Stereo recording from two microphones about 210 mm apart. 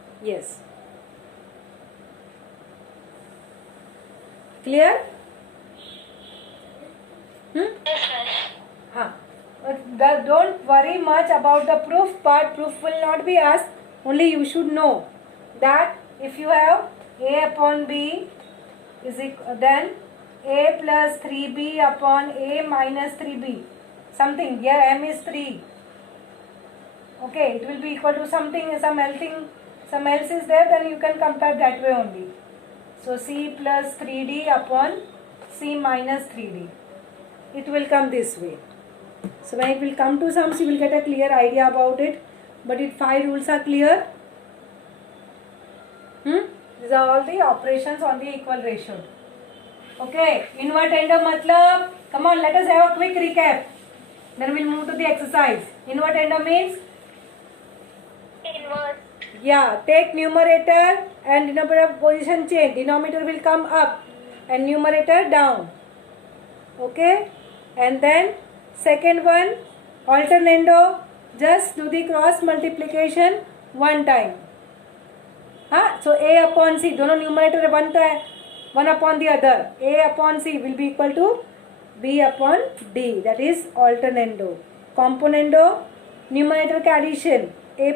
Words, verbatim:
Yes. Clear? Hmm? Yes, miss. Huh. But don't worry much about the proof part. Proof will not be asked. Only you should know that if you have A upon B is equal, then A plus three B upon A minus three B. Something. Here M is three. Okay, it will be equal to something, some else thing, some else is there, then you can compare that way only. So C plus three D upon C minus three D. It will come this way. So when it will come to sums, you will get a clear idea about it. But if five rules are clear, hmm? These are all the operations on the equal ratio. Okay, invert ender matlab. Come on, let us have a quick recap. Then we'll move to the exercise. Invert ender means? Invert. Yeah, take numerator and denominator position change. Denominator will come up and numerator down. Okay, and then second one, alternando. Just do the cross multiplication one time. Huh? So A upon C, दोनों numerator one time, one upon the other. A upon C will be equal to B upon D. That is alternando. Componendo, numerator का addition. A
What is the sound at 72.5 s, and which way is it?
A woman's voice, 50° right (ahead or behind).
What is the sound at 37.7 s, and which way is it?
A woman's voice, 40° right (ahead or behind).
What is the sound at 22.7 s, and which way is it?
A woman's voice, 35° right (ahead or behind).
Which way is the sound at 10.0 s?
40° right (ahead or behind).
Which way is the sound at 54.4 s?
35° right (ahead or behind).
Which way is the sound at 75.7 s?
45° right (ahead or behind).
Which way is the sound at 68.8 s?
45° right (ahead or behind).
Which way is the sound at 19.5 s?
35° right (ahead or behind).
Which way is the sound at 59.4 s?
45° right (ahead or behind).